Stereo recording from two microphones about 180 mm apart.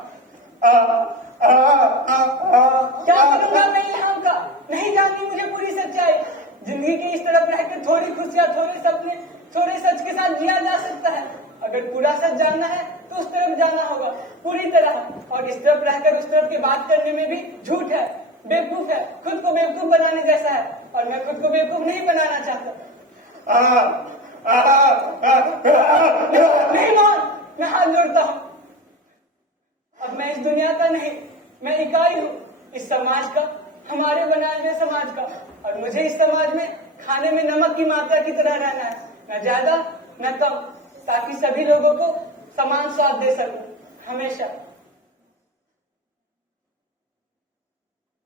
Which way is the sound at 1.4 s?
45° right (ahead or behind).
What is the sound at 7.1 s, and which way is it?
Speech, 45° right (ahead or behind).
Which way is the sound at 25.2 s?
45° right (ahead or behind).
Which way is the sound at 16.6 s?
45° right (ahead or behind).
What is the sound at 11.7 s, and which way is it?
Speech, 45° right (ahead or behind).